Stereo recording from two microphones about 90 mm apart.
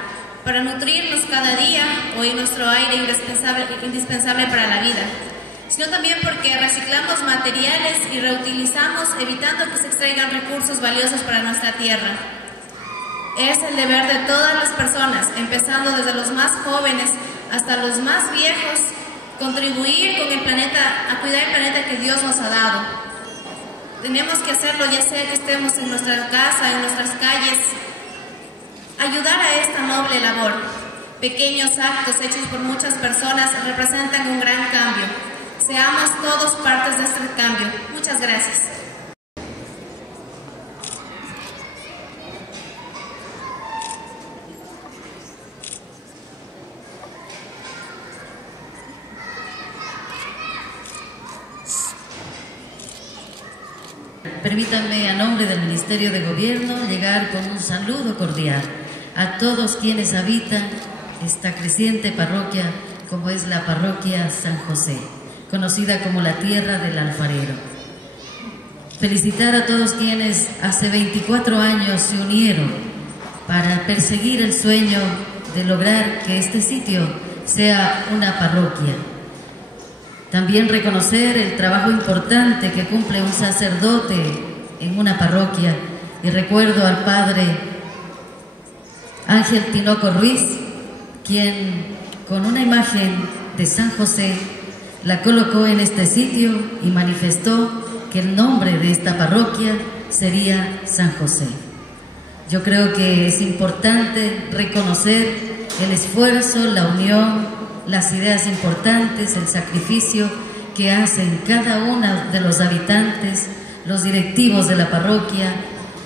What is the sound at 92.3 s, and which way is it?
A woman's voice, 25° left (ahead or behind).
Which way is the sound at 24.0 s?
25° left (ahead or behind).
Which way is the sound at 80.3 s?
20° left (ahead or behind).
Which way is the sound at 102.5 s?
25° left (ahead or behind).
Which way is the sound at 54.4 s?
25° left (ahead or behind).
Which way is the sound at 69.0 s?
20° left (ahead or behind).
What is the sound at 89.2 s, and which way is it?
A woman's voice, 25° left (ahead or behind).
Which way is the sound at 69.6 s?
20° left (ahead or behind).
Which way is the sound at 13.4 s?
20° left (ahead or behind).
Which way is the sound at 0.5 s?
20° left (ahead or behind).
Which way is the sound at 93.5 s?
20° left (ahead or behind).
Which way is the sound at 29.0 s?
20° left (ahead or behind).